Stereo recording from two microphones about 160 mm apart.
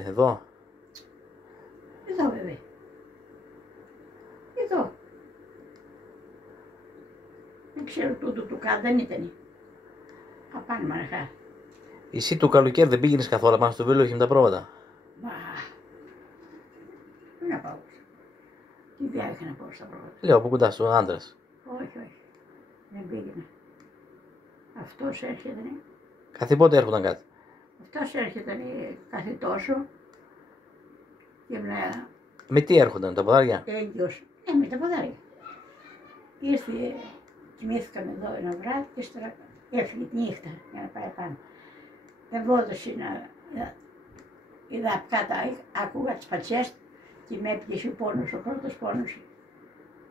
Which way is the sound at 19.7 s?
25° right (ahead or behind).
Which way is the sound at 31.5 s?
25° right (ahead or behind).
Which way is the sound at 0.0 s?
25° right (ahead or behind).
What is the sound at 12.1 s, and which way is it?
Speech, 25° right (ahead or behind).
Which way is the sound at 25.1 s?
20° right (ahead or behind).